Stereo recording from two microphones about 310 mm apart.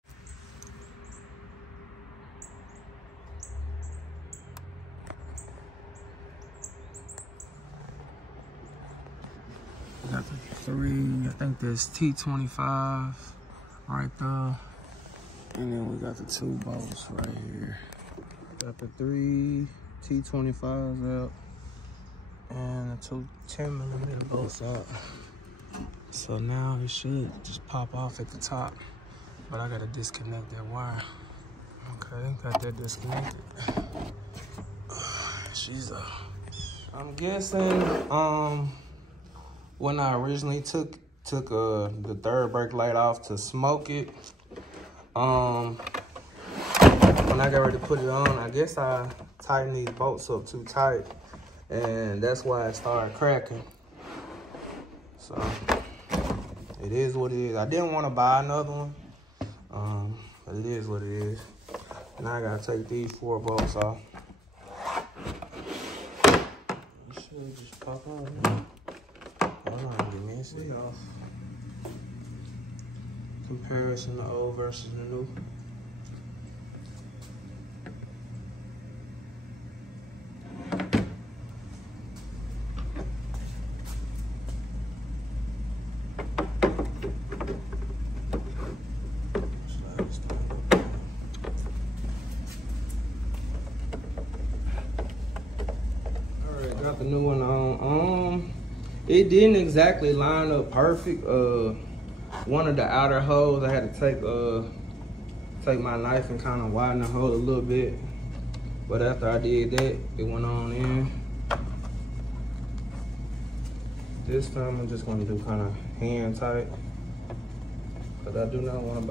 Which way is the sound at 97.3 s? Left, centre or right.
Right.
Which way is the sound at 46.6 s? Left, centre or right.
Centre.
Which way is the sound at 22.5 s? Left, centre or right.
Centre.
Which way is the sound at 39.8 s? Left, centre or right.
Centre.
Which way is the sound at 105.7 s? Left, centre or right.
Centre.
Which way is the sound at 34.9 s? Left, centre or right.
Centre.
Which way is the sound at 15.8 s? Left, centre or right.
Centre.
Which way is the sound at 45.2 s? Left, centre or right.
Centre.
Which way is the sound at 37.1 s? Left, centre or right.
Centre.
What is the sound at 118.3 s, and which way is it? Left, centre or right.
Speech, centre.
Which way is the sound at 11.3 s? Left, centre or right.
Centre.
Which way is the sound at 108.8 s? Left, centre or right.
Centre.